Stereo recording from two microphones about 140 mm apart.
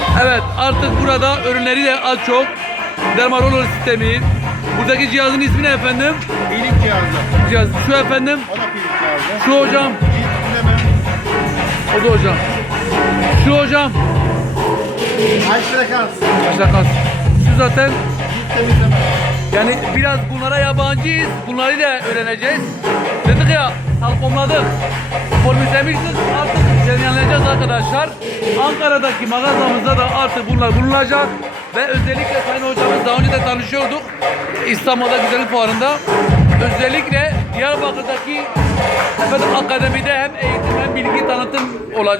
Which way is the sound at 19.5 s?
20° right (ahead or behind).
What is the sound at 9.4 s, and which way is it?
Speech, 10° right (ahead or behind).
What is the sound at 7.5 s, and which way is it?
A man's voice, 10° right (ahead or behind).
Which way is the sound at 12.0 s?
10° right (ahead or behind).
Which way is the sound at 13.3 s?
10° right (ahead or behind).